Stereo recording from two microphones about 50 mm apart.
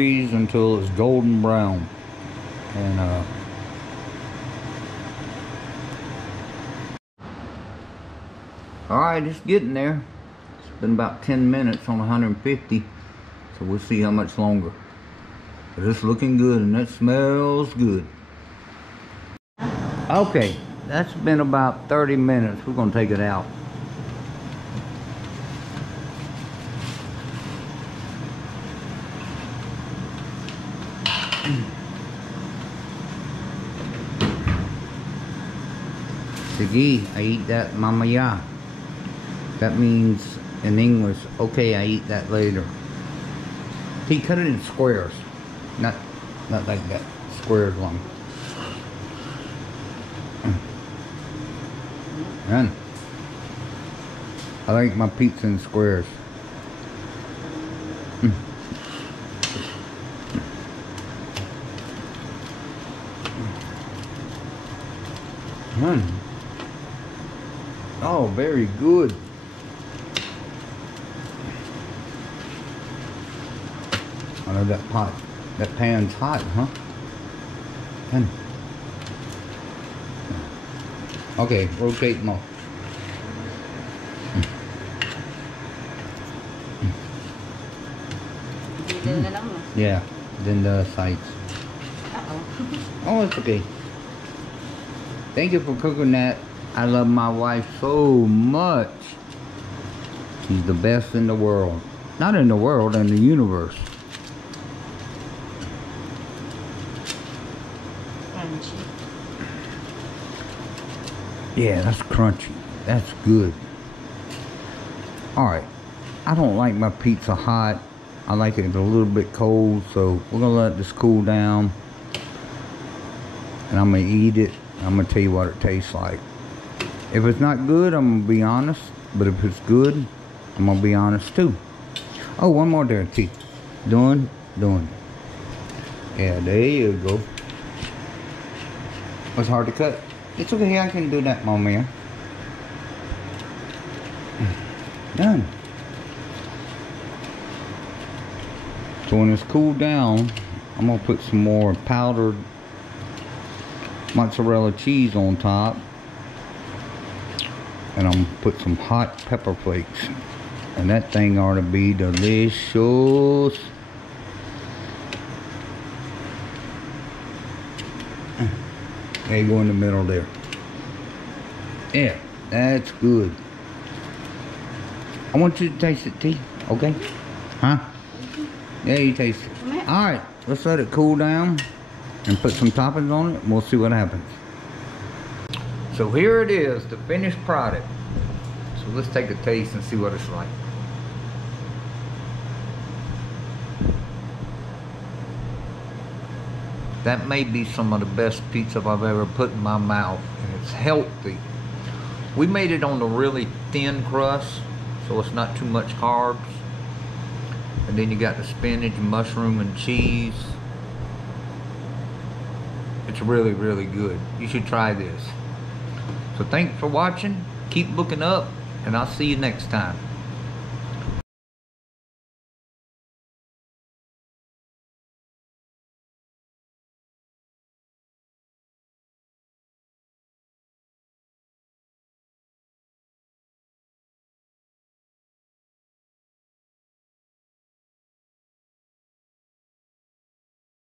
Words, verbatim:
until it's golden brown, and uh, all right, it's getting there. It's been about ten minutes on one hundred fifty, so we'll see how much longer. But it's looking good, and it smells good. Okay, that's been about thirty minutes. We're gonna take it out. Sige, I eat that mamaya. That means in English, okay, I eat that later. He cut it in squares, not not like that, squares long. And I like my pizza in squares. Mm. Mm. Oh, very good. I know that pot, that pan's hot, huh? And okay, rotate more. Mm. Yeah, then the sides. Uh-oh. Oh, it's okay. Thank you for cooking that. I love my wife so much. She's the best in the world. Not in the world, in the universe. Crunchy. Yeah, that's crunchy. That's good. Alright. I don't like my pizza hot. I like it a little bit cold, so we're gonna let this cool down. And I'm gonna eat it. I'm gonna tell you what it tastes like. If it's not good, I'm gonna be honest. But if it's good, I'm gonna be honest too. Oh, one more there, T. Doing, doing. Yeah, there you go. It's hard to cut. It's okay, I can do that, my man. Done. So when it's cooled down, I'm gonna put some more powdered mozzarella cheese on top. And I'm gonna put some hot pepper flakes. And that thing ought to be delicious. There you go in the middle there. Yeah, that's good. I want you to taste it, T. Okay? Huh? Yeah, you taste it. Alright, let's let it cool down and put some toppings on it and we'll see what happens. So here it is, the finished product. So let's take a taste and see what it's like. That may be some of the best pizza I've ever put in my mouth, and it's healthy. We made it on a really thin crust, so it's not too much carbs. And then you got the spinach, mushroom, and cheese. It's really, really good. You should try this. So thanks for watching. Keep looking up, and I'll see you next time.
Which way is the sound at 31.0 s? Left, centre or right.
Centre.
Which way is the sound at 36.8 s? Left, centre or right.
Right.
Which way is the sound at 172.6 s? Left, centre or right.
Right.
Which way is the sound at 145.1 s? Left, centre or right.
Right.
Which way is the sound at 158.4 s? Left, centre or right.
Right.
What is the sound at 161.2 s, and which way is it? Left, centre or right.
Speech, right.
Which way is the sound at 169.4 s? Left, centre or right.
Right.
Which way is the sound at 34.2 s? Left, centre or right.
Right.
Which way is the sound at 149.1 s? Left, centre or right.
Right.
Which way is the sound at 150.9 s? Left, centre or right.
Right.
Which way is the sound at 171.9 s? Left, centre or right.
Right.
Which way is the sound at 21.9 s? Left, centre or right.
Centre.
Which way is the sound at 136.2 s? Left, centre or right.
Right.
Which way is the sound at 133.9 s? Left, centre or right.
Right.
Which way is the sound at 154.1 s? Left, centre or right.
Right.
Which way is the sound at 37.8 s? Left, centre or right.
Right.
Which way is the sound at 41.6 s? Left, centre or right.
Right.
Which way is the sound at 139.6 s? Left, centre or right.
Right.